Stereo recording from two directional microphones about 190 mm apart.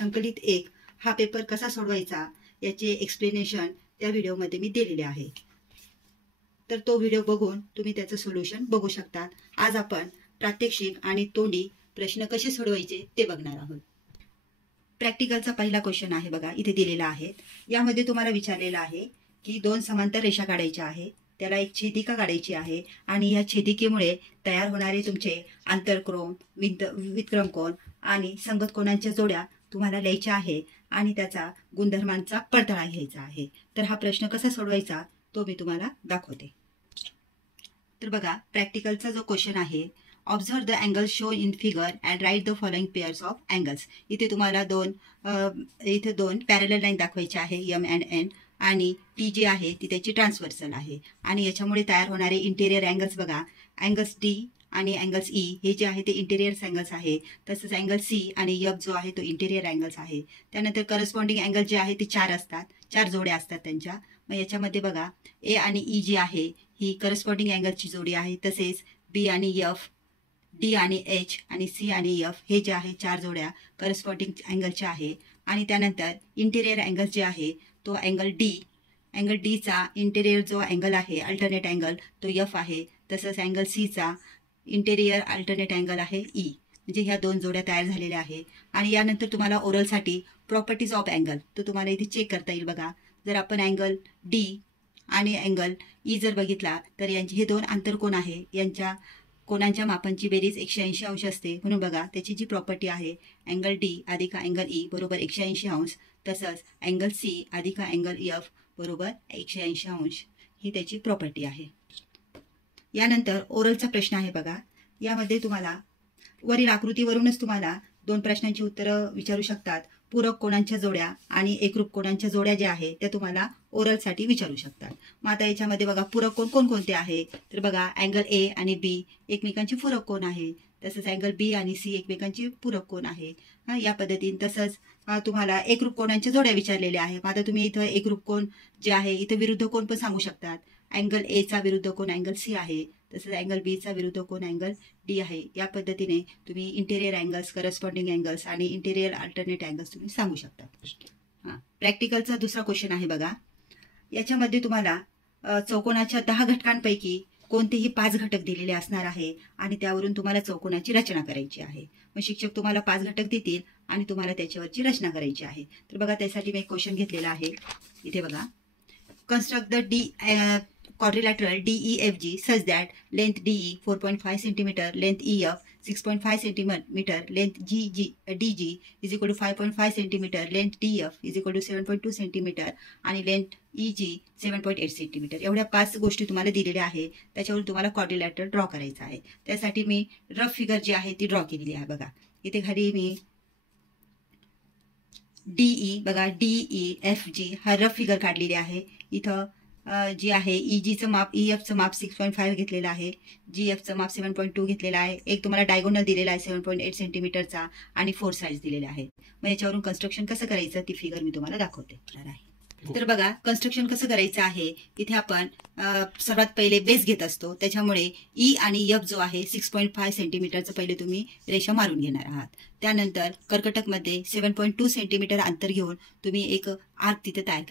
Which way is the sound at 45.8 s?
55° left (ahead or behind).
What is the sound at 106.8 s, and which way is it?
Speech, 50° left (ahead or behind).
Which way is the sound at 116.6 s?
55° left (ahead or behind).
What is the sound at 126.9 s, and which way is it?
Speech, 50° left (ahead or behind).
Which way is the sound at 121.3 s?
50° left (ahead or behind).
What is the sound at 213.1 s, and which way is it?
Speech, 45° left (ahead or behind).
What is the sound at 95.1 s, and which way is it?
Speech, 55° left (ahead or behind).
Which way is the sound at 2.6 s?
50° left (ahead or behind).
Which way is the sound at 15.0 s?
55° left (ahead or behind).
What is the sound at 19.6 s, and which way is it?
Speech, 60° left (ahead or behind).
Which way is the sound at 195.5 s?
50° left (ahead or behind).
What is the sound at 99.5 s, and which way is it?
Speech, 50° left (ahead or behind).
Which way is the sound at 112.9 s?
50° left (ahead or behind).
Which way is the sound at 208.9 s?
50° left (ahead or behind).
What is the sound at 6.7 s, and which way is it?
Speech, 50° left (ahead or behind).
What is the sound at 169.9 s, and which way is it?
Speech, 55° left (ahead or behind).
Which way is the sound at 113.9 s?
50° left (ahead or behind).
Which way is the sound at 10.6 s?
35° left (ahead or behind).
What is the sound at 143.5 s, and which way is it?
Speech, 50° left (ahead or behind).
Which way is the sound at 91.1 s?
55° left (ahead or behind).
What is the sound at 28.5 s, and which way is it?
Speech, 60° left (ahead or behind).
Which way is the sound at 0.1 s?
50° left (ahead or behind).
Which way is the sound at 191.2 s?
50° left (ahead or behind).